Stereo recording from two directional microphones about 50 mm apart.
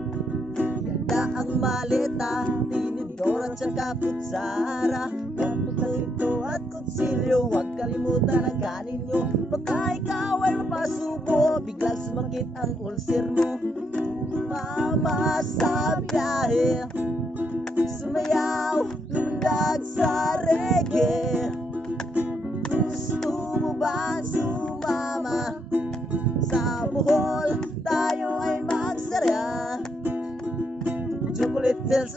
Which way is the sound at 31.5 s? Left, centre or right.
Centre.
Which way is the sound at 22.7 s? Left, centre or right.
Right.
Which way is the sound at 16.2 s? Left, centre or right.
Centre.